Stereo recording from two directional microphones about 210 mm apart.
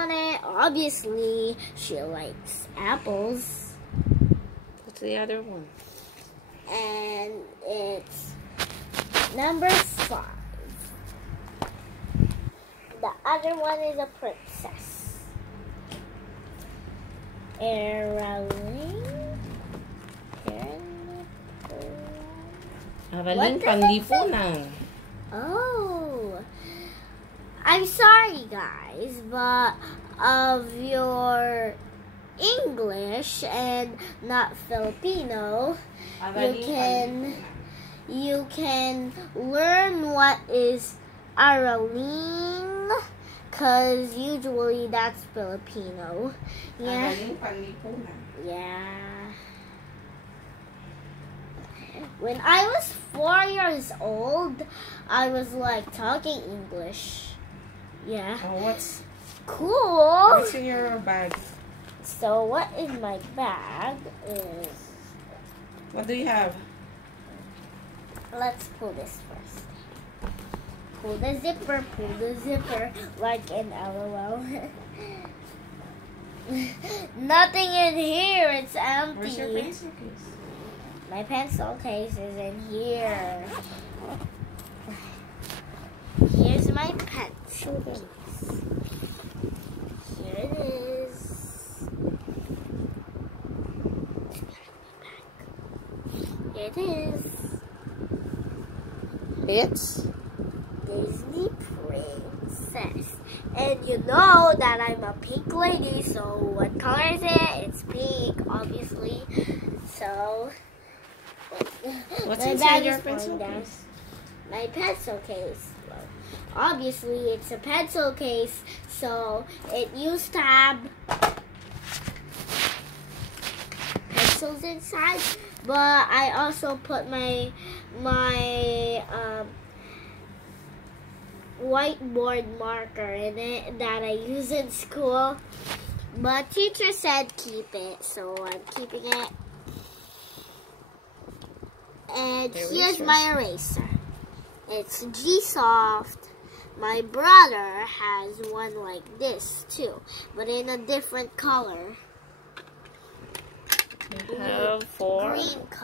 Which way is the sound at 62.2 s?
10° left (ahead or behind).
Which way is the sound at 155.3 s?
15° left (ahead or behind).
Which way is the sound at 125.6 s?
5° left (ahead or behind).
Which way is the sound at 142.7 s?
20° left (ahead or behind).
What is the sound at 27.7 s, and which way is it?
A child's voice, 10° left (ahead or behind).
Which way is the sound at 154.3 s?
35° left (ahead or behind).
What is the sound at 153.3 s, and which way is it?
Mechanisms, 15° right (ahead or behind).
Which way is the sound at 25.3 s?
10° left (ahead or behind).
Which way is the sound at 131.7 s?
5° left (ahead or behind).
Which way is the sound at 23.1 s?
35° left (ahead or behind).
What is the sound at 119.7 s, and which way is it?
A child's voice, 10° left (ahead or behind).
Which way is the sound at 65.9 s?
45° left (ahead or behind).